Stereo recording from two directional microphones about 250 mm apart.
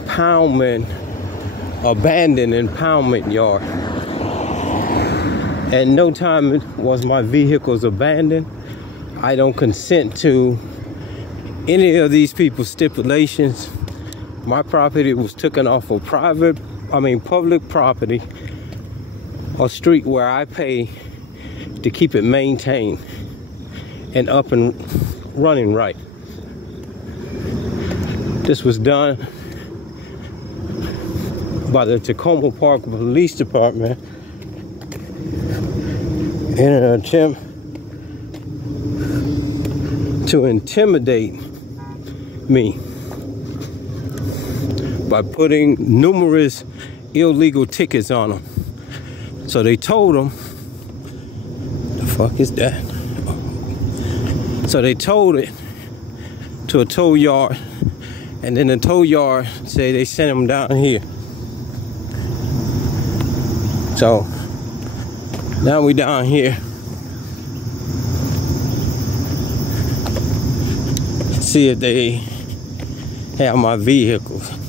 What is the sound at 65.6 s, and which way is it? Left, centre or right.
Speech, left.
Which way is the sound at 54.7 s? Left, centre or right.
Left.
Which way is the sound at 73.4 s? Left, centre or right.
Left.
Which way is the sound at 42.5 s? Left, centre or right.
Left.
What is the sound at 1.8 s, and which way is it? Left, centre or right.
Speech, left.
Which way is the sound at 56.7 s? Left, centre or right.
Left.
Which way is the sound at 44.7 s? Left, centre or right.
Left.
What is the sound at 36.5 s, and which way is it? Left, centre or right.
Speech, left.